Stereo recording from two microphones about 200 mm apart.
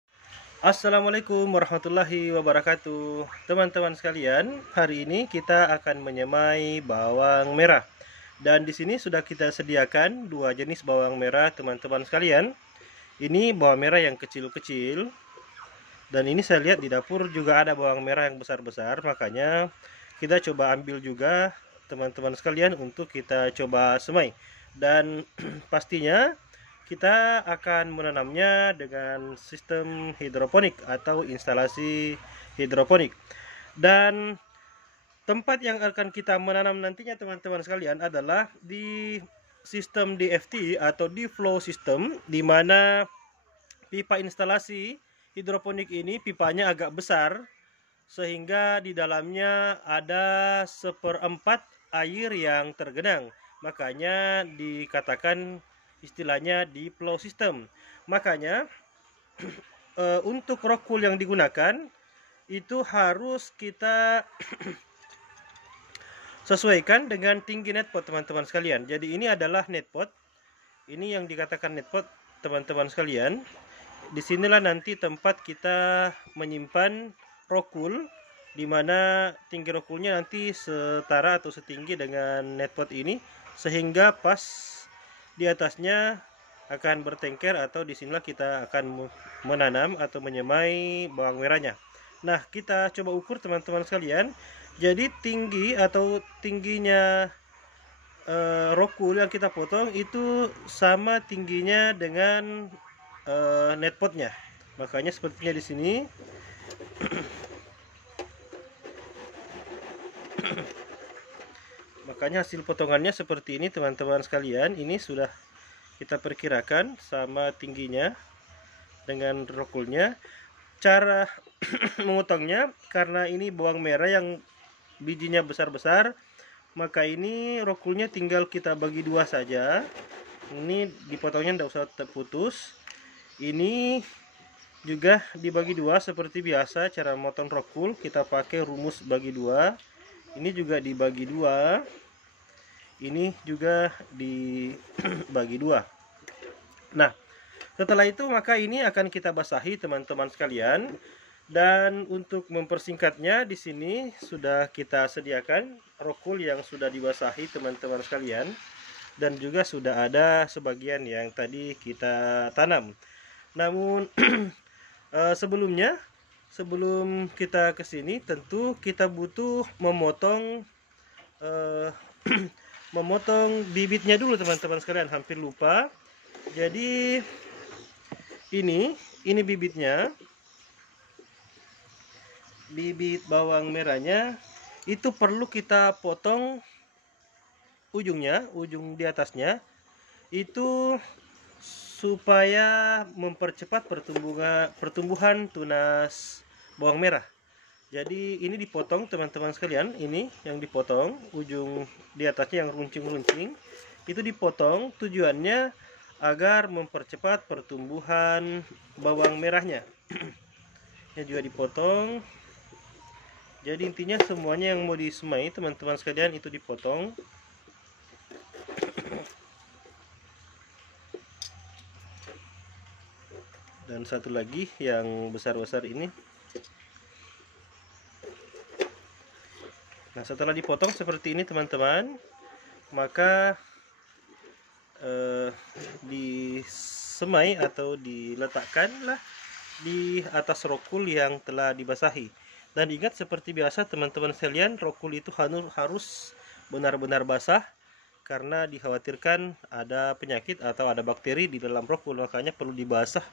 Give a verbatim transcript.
Assalamualaikum warahmatullahi wabarakatuh. Teman-teman sekalian, hari ini kita akan menyemai bawang merah. Dan di sini sudah kita sediakan dua jenis bawang merah, teman-teman sekalian. Ini bawang merah yang kecil-kecil. Dan ini saya lihat di dapur juga ada bawang merah yang besar-besar, makanya kita coba ambil juga teman-teman sekalian untuk kita coba semai. Dan pastinya kita akan menanamnya dengan sistem hidroponik atau instalasi hidroponik. Dan tempat yang akan kita menanam nantinya teman-teman sekalian adalah di sistem D F T atau deep flow system, di mana pipa instalasi hidroponik ini pipanya agak besar, sehingga di dalamnya ada seperempat air yang tergenang. Makanya dikatakan istilahnya di flow system. Makanya e, untuk rock wool yang digunakan itu harus kita sesuaikan dengan tinggi net pot teman-teman sekalian. Jadi ini adalah net pot. Ini yang dikatakan net pot teman-teman sekalian. Disinilah nanti tempat kita menyimpan rock wool, dimana tinggi rock woolnya nanti setara atau setinggi dengan net pot ini, sehingga pas di atasnya akan bertengker, atau disinilah kita akan menanam atau menyemai bawang merahnya. Nah, kita coba ukur teman-teman sekalian. Jadi tinggi atau tingginya uh, rock wool yang kita potong itu sama tingginya dengan uh, net potnya. Makanya sepertinya di sini makanya hasil potongannya seperti ini teman-teman sekalian. Ini sudah kita perkirakan sama tingginya dengan rock woolnya. Cara memotongnya, karena ini bawang merah yang bijinya besar-besar, maka ini rock woolnya tinggal kita bagi dua saja. Ini dipotongnya tidak usah terputus. Ini juga dibagi dua seperti biasa cara memotong rock wool, kita pakai rumus bagi dua. Ini juga dibagi dua. Ini juga dibagi dua. Nah, setelah itu maka ini akan kita basahi teman-teman sekalian. Dan untuk mempersingkatnya, di sini sudah kita sediakan rock wool yang sudah dibasahi teman-teman sekalian. Dan juga sudah ada sebagian yang tadi kita tanam. Namun sebelumnya, sebelum kita ke sini, tentu kita butuh memotong uh, memotong bibitnya dulu teman-teman sekalian, hampir lupa. Jadi ini ini bibitnya, bibit bawang merahnya itu perlu kita potong ujungnya, ujung di atasnya itu, supaya mempercepat pertumbuhan pertumbuhan tunas bawang merah. Jadi ini dipotong teman-teman sekalian, ini yang dipotong, ujung di atasnya yang runcing-runcing itu dipotong, tujuannya agar mempercepat pertumbuhan bawang merahnya. Ini juga dipotong. Jadi intinya semuanya yang mau disemai teman-teman sekalian itu dipotong. Dan satu lagi yang besar-besar ini. Nah, setelah dipotong seperti ini teman-teman, maka eh, disemai atau diletakkanlah di atas rock wool yang telah dibasahi. Dan ingat seperti biasa teman-teman sekalian, rock wool itu harus benar-benar basah, karena dikhawatirkan ada penyakit atau ada bakteri di dalam rock wool, makanya perlu dibasah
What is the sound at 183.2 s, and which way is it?
Speech, 60° left (ahead or behind).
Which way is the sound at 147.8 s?
60° left (ahead or behind).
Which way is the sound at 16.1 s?
65° left (ahead or behind).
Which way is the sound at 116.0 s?
70° left (ahead or behind).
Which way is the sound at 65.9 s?
60° left (ahead or behind).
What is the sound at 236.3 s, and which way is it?
Speech, 85° left.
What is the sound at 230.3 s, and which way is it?
Speech, 65° left (ahead or behind).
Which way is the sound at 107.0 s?
75° left (ahead or behind).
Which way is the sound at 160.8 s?
70° left (ahead or behind).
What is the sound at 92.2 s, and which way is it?
Speech, 65° left (ahead or behind).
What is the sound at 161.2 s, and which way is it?
Speech, 70° left (ahead or behind).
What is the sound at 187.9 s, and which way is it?
Speech, 60° left (ahead or behind).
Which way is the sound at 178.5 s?
60° left (ahead or behind).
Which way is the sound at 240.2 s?
60° left (ahead or behind).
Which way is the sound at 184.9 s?
55° left (ahead or behind).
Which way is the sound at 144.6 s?
70° left (ahead or behind).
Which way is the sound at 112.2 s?
55° left (ahead or behind).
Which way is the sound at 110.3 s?
70° left (ahead or behind).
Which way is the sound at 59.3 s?
55° left (ahead or behind).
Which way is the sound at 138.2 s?
60° left (ahead or behind).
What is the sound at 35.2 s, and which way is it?
Speech, 55° left (ahead or behind).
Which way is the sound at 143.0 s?
65° left (ahead or behind).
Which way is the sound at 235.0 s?
65° left (ahead or behind).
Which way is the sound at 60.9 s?
60° left (ahead or behind).